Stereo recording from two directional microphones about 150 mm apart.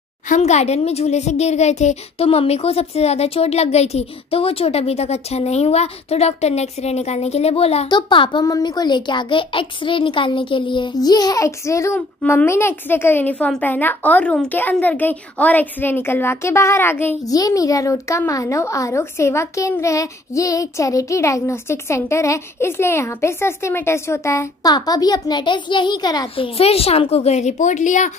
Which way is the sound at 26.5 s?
40° left (ahead or behind).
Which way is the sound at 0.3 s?
50° left (ahead or behind).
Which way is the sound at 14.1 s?
10° left (ahead or behind).